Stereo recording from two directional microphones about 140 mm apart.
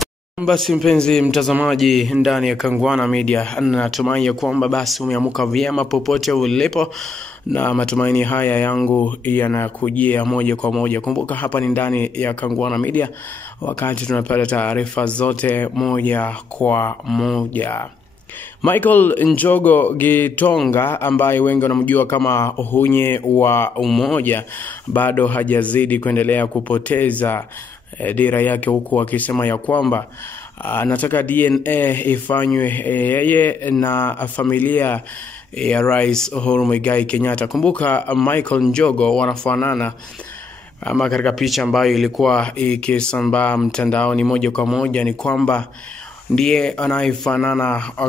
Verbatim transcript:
Basi mpenzi mtazamaji ndani ya Kangwana Media, natumai kwamba basi umeamka vyema popote ulipo, na matumaini haya yangu yanakujia moja kwa moja. Kumbuka hapa ni ndani ya Kangwana Media, wakati tunapata taarifa zote moja kwa moja. Michael Njogo Gitonga, ambaye wengi wanamjua kama Uhunye wa Umoja, bado hajazidi kuendelea kupoteza e, dira yake, huku akisema ya kwamba anataka D N A ifanywe yeye na familia ya Rais Uhuru Muigai Kenyatta. Kumbuka Michael Njogo wanafanana, ama katika picha ambayo ilikuwa ikisambaa mtandaoni moja kwa moja ni kwamba ndiye anayefanana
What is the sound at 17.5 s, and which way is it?
Speech, 15° left (ahead or behind).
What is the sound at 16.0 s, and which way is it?
Speech, 10° left (ahead or behind).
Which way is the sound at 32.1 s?
15° left (ahead or behind).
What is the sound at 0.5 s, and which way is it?
Speech, centre (ahead or behind).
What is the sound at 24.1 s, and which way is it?
Speech, 15° left (ahead or behind).